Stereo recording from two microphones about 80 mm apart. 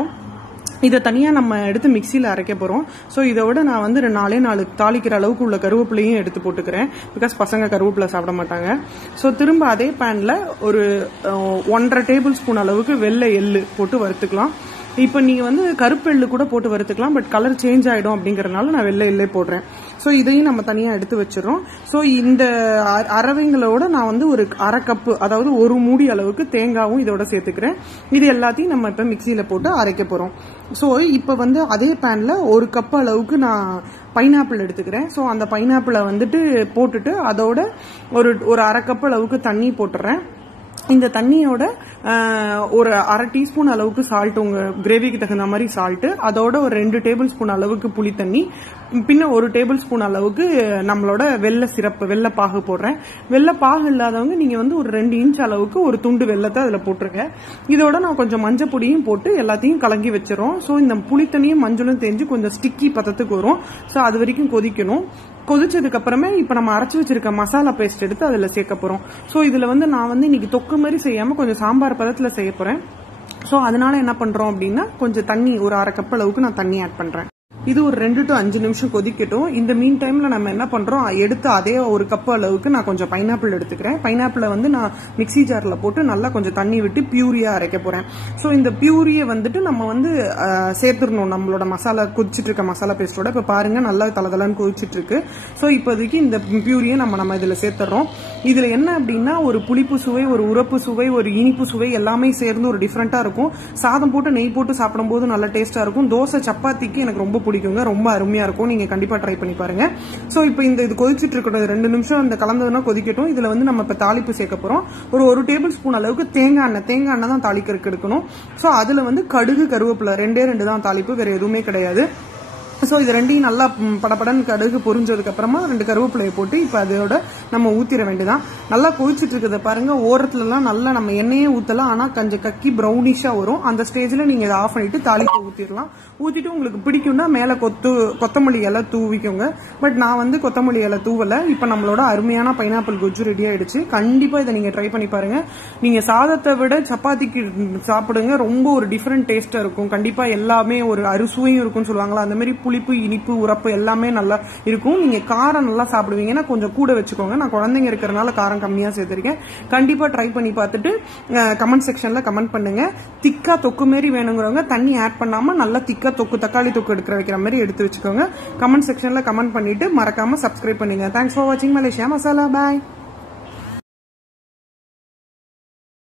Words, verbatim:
இதை தனியாக நம்ம எடுத்து மிக்சியில் அரைக்க போகிறோம். ஸோ இதை விட நான் வந்து நாலே நாலு தாளிக்கிற அளவுக்கு உள்ள கருவேப்பிலையும் எடுத்து போட்டுக்கிறேன். பிகாஸ் பசங்க கருவேப்பிலை சாப்பிட மாட்டாங்க. ஸோ திரும்ப அதே பேனில் ஒரு ஒன்றரை டேபிள் ஸ்பூன் அளவுக்கு வெள்ளை எள்ளு போட்டு வறுத்துக்கலாம். இப்போ நீங்கள் வந்து கருப்பு எள்ளு கூட போட்டு வறுத்துக்கலாம். பட் கலர் சேஞ்ச் ஆகிடும் அப்படிங்கறதுனால நான் வெள்ளை எள்ளே போடுறேன். ஸோ இதையும் நம்ம தனியாக எடுத்து வச்சிடறோம். ஸோ இந்த அரவைங்களோட நான் வந்து ஒரு அரை கப்பு, அதாவது ஒரு மூடி அளவுக்கு தேங்காவும் இதோட சேர்த்துக்கிறேன். இது எல்லாத்தையும் நம்ம இப்போ மிக்சியில் போட்டு அரைக்க போகிறோம். ஸோ இப்போ வந்து அதே பேனில் ஒரு கப் அளவுக்கு நான் பைனாப்பிள் எடுத்துக்கிறேன். ஸோ அந்த பைனாப்பிளை வந்துட்டு போட்டுட்டு அதோட ஒரு ஒரு அரை கப் அளவுக்கு தண்ணி போட்டுறேன். இந்த தண்ணியோட ஒரு அரை டீஸ்பூன் அளவுக்கு சால்ட், உங்க கிரேவிக்கு தகுந்த மாதிரி சால்ட், அதோட ஒரு ரெண்டு டேபிள் ஸ்பூன் அளவுக்கு புளி தண்ணி, பின்ன ஒரு டேபிள் ஸ்பூன் அளவுக்கு நம்மளோட வெள்ளை சிறப்பு வெள்ளை பாகு போடுறேன். வெள்ளை பாகு இல்லாதவங்க நீங்க வந்து ஒரு ரெண்டு இன்ச் அளவுக்கு ஒரு துண்டு வெள்ளத்தை அதுல போட்டுருங்க. இதோட நான் கொஞ்சம் மஞ்சள் பொடியும் போட்டு எல்லாத்தையும் கலங்கி வச்சிடறோம். ஸோ இந்த புளி தண்ணியும் மஞ்சளும் தேஞ்சு கொஞ்சம் ஸ்டிக்கி பதத்துக்கு வரும். ஸோ அது வரைக்கும் கொதிக்கணும். கொதிச்சதுக்கு அப்புறமே இப்ப நம்ம அரைச்சு வச்சிருக்க மசாலா பேஸ்ட் எடுத்து அதுல சேர்க்க போறோம். சோ இதுல வந்து நான் வந்து இன்னைக்கு தொக்கு மாதிரி செய்யாம கொஞ்சம் சாம்பார் பதத்துல செய்ய போறேன். சோ அதனால என்ன பண்றோம் அப்படின்னா கொஞ்சம் தண்ணி, ஒரு அரை கப் அளவுக்கு நான் தண்ணி ஆட் பண்றேன். இது ஒரு ரெண்டு டு அஞ்சு நிமிஷம் கொதிக்கட்டும். இந்த மீன் டைம்ல நம்ம என்ன பண்றோம், எடுத்து அதே ஒரு கப் அளவுக்கு நான் கொஞ்சம் பைனாப்பிள் எடுத்துக்கிறேன். பைனாப்பிளை வந்து நான் மிக்சி ஜார்ல போட்டு நல்லா கொஞ்சம் தண்ணி விட்டு பியூரியா அரைக்க போறேன். சோ இந்த பியூரியை வந்துட்டு நம்ம வந்து சேர்த்துடணும் நம்மளோட மசாலா, கொதிச்சிட்டு இருக்க மசாலா பேஸ்டோட. இப்ப பாருங்க நல்லா தலதலன்னு கொதிச்சிட்டு இருக்கு. சோ இப்போதைக்கு இந்த பியூரியை நம்ம நம்ம இதுல சேர்த்துறோம். இதுல என்ன அப்படின்னா ஒரு புளிப்பு சுவை, ஒரு உரப்பு சுவை, ஒரு இனிப்பு சுவை எல்லாமே சேர்ந்து ஒரு டிஃப்ரெண்டா இருக்கும். சாதம் போட்டு நெய் போட்டு சாப்பிடும் போது நல்ல டேஸ்டா இருக்கும். தோசை சப்பாத்திக்கு எனக்கு ரொம்ப பிடிக்குங்க, ரொம்ப அருமையா இருக்கும். நீங்க கண்டிப்பா ட்ரை பண்ணி பாருங்க. சோ இப்போ இந்த இது கொதிச்சிட்டு இருக்கட்டும், ரெண்டு நிமிஷம் இந்த கலந்ததுன்னா கொதிக்கட்டும். இதுல வந்து நம்ம இப்ப தாளிப்பு சேர்க்க போறோம். ஒரு ஒரு டேபிள் ஸ்பூன் அளவுக்கு தேங்காய் எண்ணெய், தேங்காய் எண்ணெய் தான் தாளிக்கிறதுக்கு எடுக்கணும். சோ அதுல வந்து கடுகு கருவேப்பிலை ரெண்டே ரெண்டு தான் தாளிப்பு, வேற எதுவுமே கிடையாது. சோ இது ரெண்டையும் நல்லா படப்படன்னு கடுகு பொரிஞ்சதுக்கு அப்புறமா ரெண்டு கருவேப்பிலையை போட்டு இப்ப அதோட நம்ம ஊத்திர வேண்டியதான். நல்லா கொதிச்சிட்டு இருக்கிறத பாருங்க. ஓரத்துல எல்லாம் நல்லா நம்ம எண்ணெயே ஊத்தலாம், ஆனா கொஞ்சம் கக்கி ப்ரௌனிஷா வரும். அந்த ஸ்டேஜ்ல நீங்க இதை ஆஃப் பண்ணிட்டு தாளிப்பு ஊத்திடலாம். ஊத்திட்டு உங்களுக்கு பிடிக்கும்னா மேல கொத்து கொத்தமல்லி இலை தூவிக்கோங்க. பட் நான் வந்து கொத்தமல்லி இலை தூவல. இப்ப நம்மளோட அருமையான பைனாப்பிள் கொஜ்ஜு ரெடி ஆயிடுச்சு. கண்டிப்பா இதை நீங்க ட்ரை பண்ணி பாருங்க. நீங்க சாதத்தை விட சப்பாத்திக்கு சாப்பிடுங்க, ரொம்ப ஒரு டிஃபரெண்ட் டேஸ்டா இருக்கும். கண்டிப்பா எல்லாமே ஒரு அறுசுவையும் இருக்கும்னு சொல்லுவாங்களா, அந்த மாதிரி புளிப்பு இனிப்பு உரப்பு எல்லாமே நல்லா இருக்கும். நீங்க காரம் நல்லா சாப்பிடுவீங்கன்னா கொஞ்சம் கூட வச்சுக்கோங்க. நான் குழந்தைங்க இருக்கிறதுனால காரம் கம்மியா சேர்த்திருக்கேன். கண்டிப்பா ட்ரை பண்ணி பார்த்துட்டு கமெண்ட் செக்ஷன்ல கமெண்ட் பண்ணுங்க. திக்கா தொக்கு மாரி வேணுங்கிறவங்க தண்ணி ஆட் பண்ணாம நல்லா திக்கா தொக்கு, தக்காளி தொக்கு எடுக்கிற வைக்கிற மாதிரி எடுத்து வச்சுக்கோங்க. கமெண்ட் செக்ஷன்ல கமெண்ட் பண்ணிட்டு மறக்காம சப்ஸ்கிரைப் பண்ணுங்க. தேங்க்ஸ் ஃபார் வாட்சிங் மலேசியா மசாலா. பாய்.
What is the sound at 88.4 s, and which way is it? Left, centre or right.
A woman's voice, right.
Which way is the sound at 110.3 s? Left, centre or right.
Right.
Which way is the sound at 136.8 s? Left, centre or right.
Right.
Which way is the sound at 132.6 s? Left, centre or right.
Right.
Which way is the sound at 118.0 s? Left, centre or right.
Right.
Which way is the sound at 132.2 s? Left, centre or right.
Right.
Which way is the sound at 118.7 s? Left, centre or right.
Right.